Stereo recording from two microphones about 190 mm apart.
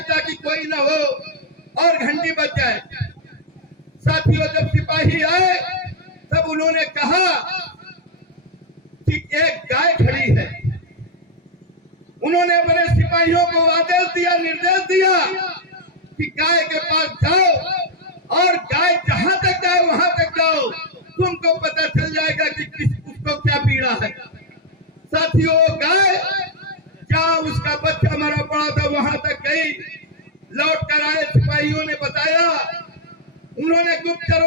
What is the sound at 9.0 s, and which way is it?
A man's voice, 50° right (ahead or behind).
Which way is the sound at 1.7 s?
50° right (ahead or behind).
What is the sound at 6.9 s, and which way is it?
A man's voice, 50° right (ahead or behind).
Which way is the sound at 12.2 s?
50° right (ahead or behind).